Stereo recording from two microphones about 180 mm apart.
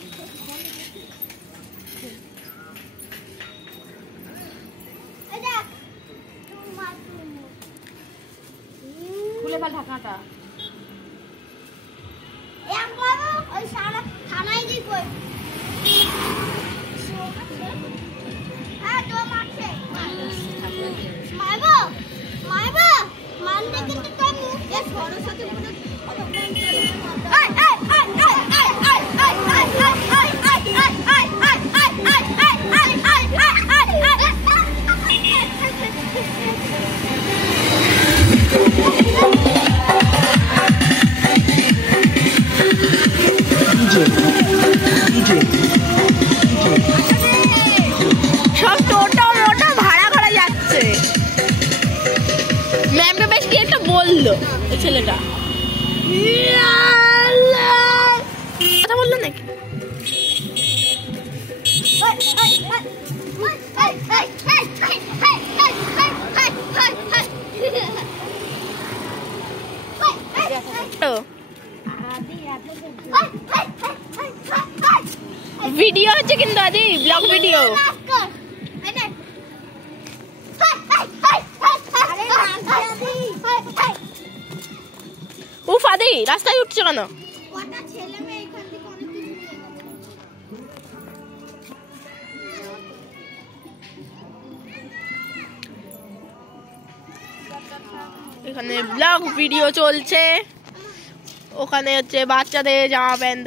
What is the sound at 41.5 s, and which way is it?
Music, 45° left (ahead or behind).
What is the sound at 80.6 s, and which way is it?
Dog, 35° right (ahead or behind).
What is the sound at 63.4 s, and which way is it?
Goat, 50° right (ahead or behind).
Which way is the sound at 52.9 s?
25° right (ahead or behind).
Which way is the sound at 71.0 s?
Centre (ahead or behind).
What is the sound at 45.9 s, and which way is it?
Music, 35° left (ahead or behind).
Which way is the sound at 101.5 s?
Centre (ahead or behind).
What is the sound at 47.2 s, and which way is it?
Music, 20° left (ahead or behind).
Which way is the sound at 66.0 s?
55° right (ahead or behind).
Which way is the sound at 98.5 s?
10° right (ahead or behind).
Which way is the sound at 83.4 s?
35° right (ahead or behind).